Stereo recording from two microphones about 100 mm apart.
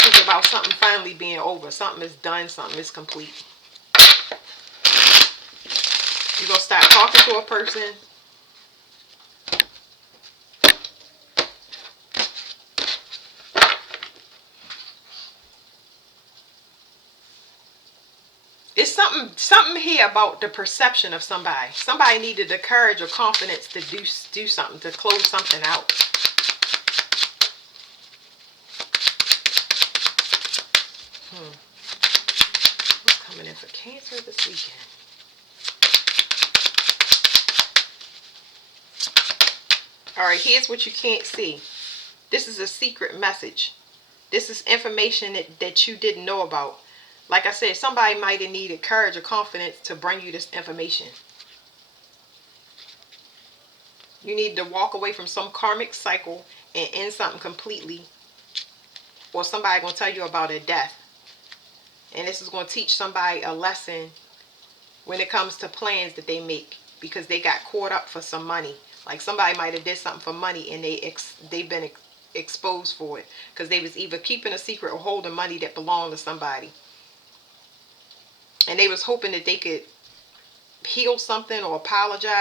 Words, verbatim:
It's about something finally being over. Something is done. Something is complete. You're going to start talking to a person. It's something, something here about the perception of somebody. Somebody needed the courage or confidence to do, do something, to close something out. Hmm. What's coming in for Cancer this weekend? Alright, here's what you can't see. This is a secret message. This is information that, that you didn't know about. Like I said, somebody might have needed courage or confidence to bring you this information. You need to walk away from some karmic cycle and end something completely. Or somebody going to tell you about a death. And this is going to teach somebody a lesson when it comes to plans that they make. Because they got caught up for some money. Like somebody might have did something for money and they ex they've been ex exposed for it. Because they was either keeping a secret or holding money that belonged to somebody. And they was hoping that they could heal something or apologize.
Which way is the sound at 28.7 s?
Centre (ahead or behind).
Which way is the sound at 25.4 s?
5° left (ahead or behind).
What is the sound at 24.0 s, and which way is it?
Speech, 20° left (ahead or behind).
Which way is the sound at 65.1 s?
15° left (ahead or behind).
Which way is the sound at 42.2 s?
15° left (ahead or behind).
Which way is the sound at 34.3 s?
Centre (ahead or behind).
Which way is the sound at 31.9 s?
Centre (ahead or behind).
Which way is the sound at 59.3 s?
15° left (ahead or behind).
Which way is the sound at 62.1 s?
15° left (ahead or behind).